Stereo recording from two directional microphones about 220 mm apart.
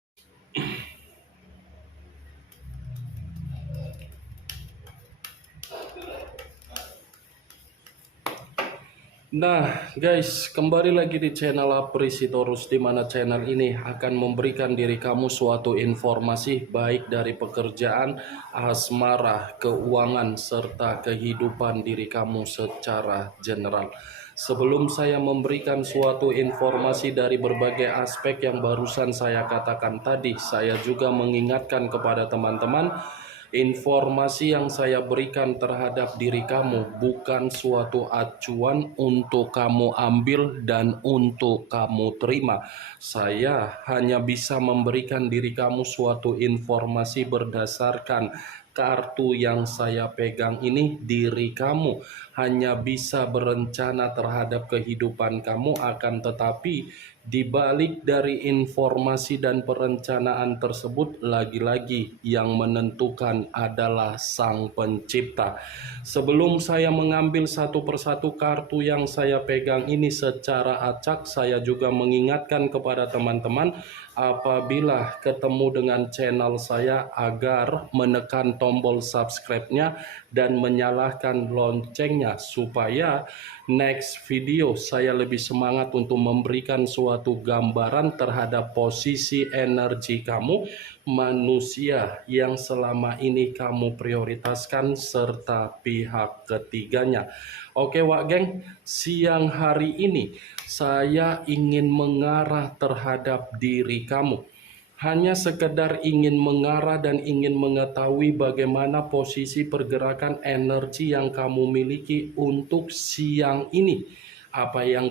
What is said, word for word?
Nah guys, kembali lagi di channel Aprisitorus, di mana channel ini akan memberikan diri kamu suatu informasi baik dari pekerjaan, asmara, keuangan, serta kehidupan diri kamu secara general. Sebelum saya memberikan suatu informasi dari berbagai aspek yang barusan saya katakan tadi, saya juga mengingatkan kepada teman-teman, informasi yang saya berikan terhadap diri kamu bukan suatu acuan untuk kamu ambil dan untuk kamu terima. Saya hanya bisa memberikan diri kamu suatu informasi berdasarkan kartu yang saya pegang ini. Diri kamu hanya bisa berencana terhadap kehidupan kamu, akan tetapi di balik dari informasi dan perencanaan tersebut, lagi-lagi yang menentukan adalah Sang Pencipta. Sebelum saya mengambil satu persatu kartu yang saya pegang ini secara acak, saya juga mengingatkan kepada teman-teman, apabila ketemu dengan channel saya, agar menekan tombol subscribe-nya dan menyalakan loncengnya, supaya next video saya lebih semangat untuk memberikan suatu gambaran terhadap posisi energi kamu, manusia yang selama ini kamu prioritaskan, serta pihak ketiganya. Oke Wak Geng, siang hari ini saya ingin mengarah terhadap diri kamu. Hanya sekedar ingin mengarah dan ingin mengetahui bagaimana posisi pergerakan energi yang kamu miliki untuk siang ini. Apa yang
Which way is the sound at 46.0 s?
50° right (ahead or behind).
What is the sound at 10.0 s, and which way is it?
Speech, 45° right (ahead or behind).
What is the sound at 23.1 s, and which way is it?
Speech, 50° right (ahead or behind).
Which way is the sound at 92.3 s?
45° right (ahead or behind).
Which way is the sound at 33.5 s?
50° right (ahead or behind).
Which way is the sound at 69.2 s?
50° right (ahead or behind).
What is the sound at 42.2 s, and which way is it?
Speech, 45° right (ahead or behind).